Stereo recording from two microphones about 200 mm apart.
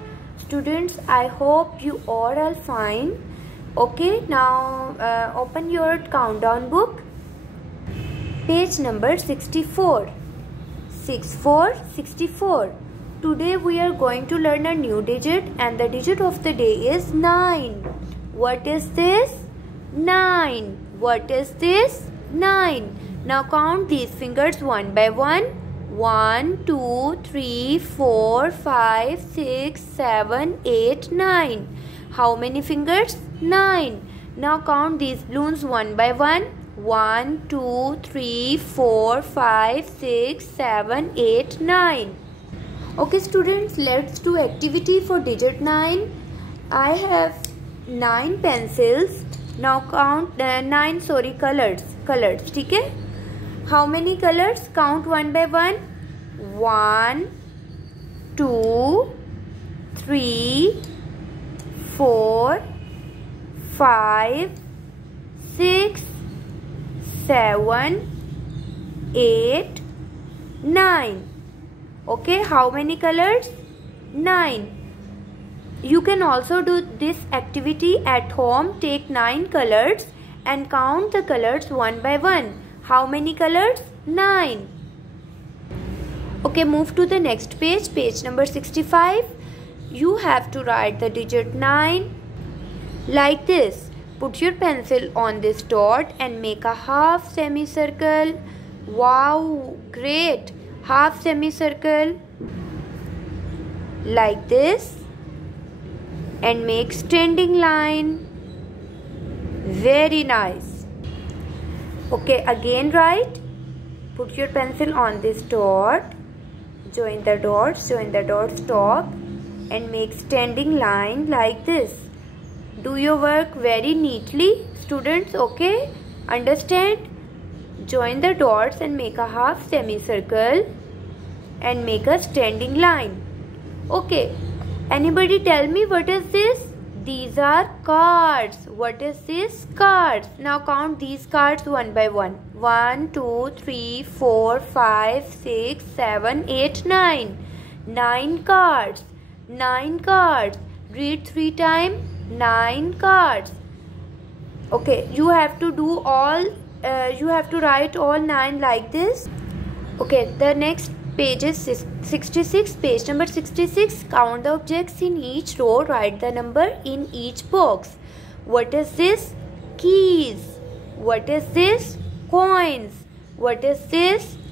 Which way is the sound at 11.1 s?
15° left (ahead or behind).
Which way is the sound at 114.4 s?
10° left (ahead or behind).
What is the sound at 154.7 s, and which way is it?
A woman's voice, 10° left (ahead or behind).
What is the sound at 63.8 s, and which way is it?
A woman's voice, 10° left (ahead or behind).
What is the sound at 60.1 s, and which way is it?
A woman's voice, 10° left (ahead or behind).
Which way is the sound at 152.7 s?
5° left (ahead or behind).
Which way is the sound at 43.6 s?
15° left (ahead or behind).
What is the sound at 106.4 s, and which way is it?
A woman's voice, 5° left (ahead or behind).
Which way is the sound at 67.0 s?
10° left (ahead or behind).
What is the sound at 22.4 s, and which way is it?
A woman's voice, 5° left (ahead or behind).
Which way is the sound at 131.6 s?
10° left (ahead or behind).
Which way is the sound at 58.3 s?
5° left (ahead or behind).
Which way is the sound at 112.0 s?
10° left (ahead or behind).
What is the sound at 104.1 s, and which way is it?
A woman's voice, 5° left (ahead or behind).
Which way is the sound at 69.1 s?
10° left (ahead or behind).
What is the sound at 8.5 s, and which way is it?
A woman's voice, 10° left (ahead or behind).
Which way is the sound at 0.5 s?
10° left (ahead or behind).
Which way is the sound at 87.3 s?
5° left (ahead or behind).